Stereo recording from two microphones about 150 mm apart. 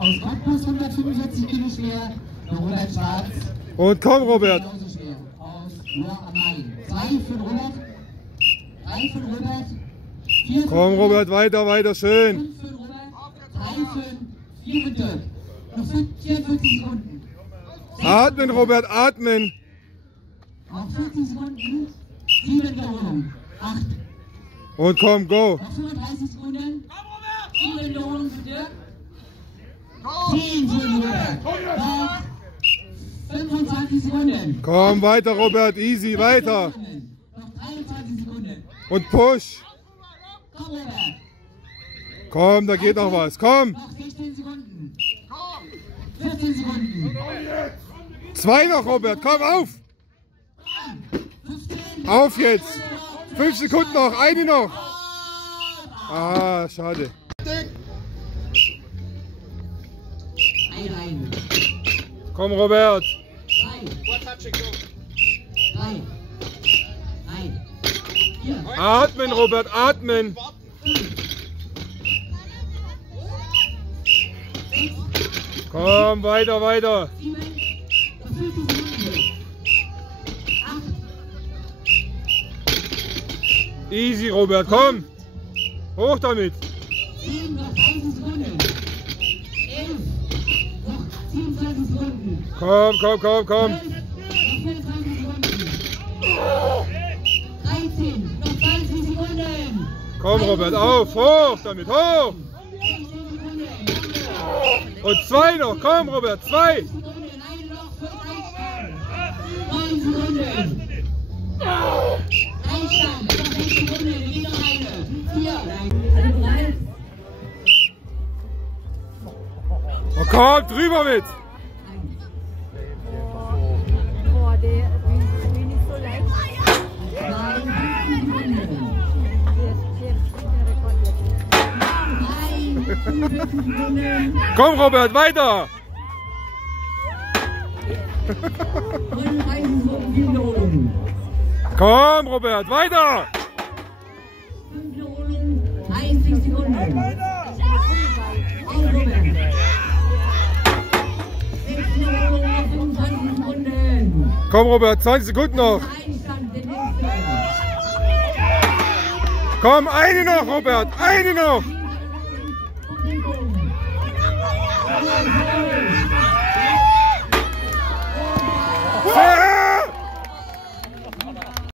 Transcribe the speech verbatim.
Aus Cottbus hundertfünfundvierzig Kilo schwer, der Robert Schwarz. Und komm, Robert! Aus Lohr am Main. Zwei für den Robert, drei für den Robert, vier für komm, Robert, weiter, weiter, schön! Fünf für den Robert, drei für den, vier für den Dirk. Noch vierundvierzig Sekunden. Atmen, Robert, atmen! Noch vierzig Sekunden, sieben Wiederholungen, acht. Und komm, go! Noch fünfunddreißig Sekunden, sieben Wiederholungen für Dirk. zehn für Robert. Noch fünfundzwanzig Sekunden. Komm weiter, Robert, easy, weiter. Noch dreiundzwanzig Sekunden. Und push. Komm, Robert. Komm, da geht noch was. Komm. Noch sechzehn Sekunden. vierzehn Sekunden. Zwei noch, Robert. Komm, auf. Auf jetzt. Fünf Sekunden noch. Eine noch. Ah, schade. Rein. Komm, Robert! Drei. Drei. Drei. Vier. Atmen, Robert, atmen! Komm, weiter, weiter! Sieben. Acht. Easy, Robert, komm! Hoch damit! Sieben, noch dreißig Sekunden! Elf. siebenundzwanzig Sekunden. Komm, komm, komm, komm. vierundzwanzig Sekunden. dreizehn, noch zwanzig Sekunden. Komm, Robert, auf, hoch damit, hoch. Und zwei noch, komm, Robert, zwei. neun Sekunden. Einstand, noch sechs Sekunden, wieder eine. Vier. Alle bereit? Oh, komm, drüber mit! Boah, der ist nicht so leicht. Komm, Robert, weiter! Komm, Robert, weiter! dreißig Sekunden. Komm, Robert, zwanzig Sekunden noch. Komm, eine noch, Robert, eine noch. Ah!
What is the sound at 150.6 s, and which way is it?
Music, 10° left (ahead or behind).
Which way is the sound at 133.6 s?
70° right (ahead or behind).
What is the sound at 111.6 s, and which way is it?
Music, 30° left (ahead or behind).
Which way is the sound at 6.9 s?
35° left (ahead or behind).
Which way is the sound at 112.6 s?
25° left (ahead or behind).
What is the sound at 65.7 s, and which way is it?
Music, 25° left (ahead or behind).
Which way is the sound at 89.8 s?
25° left (ahead or behind).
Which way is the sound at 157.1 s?
60° right (ahead or behind).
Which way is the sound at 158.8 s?
55° right (ahead or behind).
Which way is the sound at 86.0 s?
5° left (ahead or behind).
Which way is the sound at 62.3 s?
5° left (ahead or behind).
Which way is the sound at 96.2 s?
25° left (ahead or behind).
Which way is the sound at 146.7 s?
20° left (ahead or behind).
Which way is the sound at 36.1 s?
30° left (ahead or behind).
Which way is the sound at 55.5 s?
40° left (ahead or behind).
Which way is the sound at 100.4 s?
15° left (ahead or behind).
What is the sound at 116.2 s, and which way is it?
Music, 65° right (ahead or behind).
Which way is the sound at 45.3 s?
30° left (ahead or behind).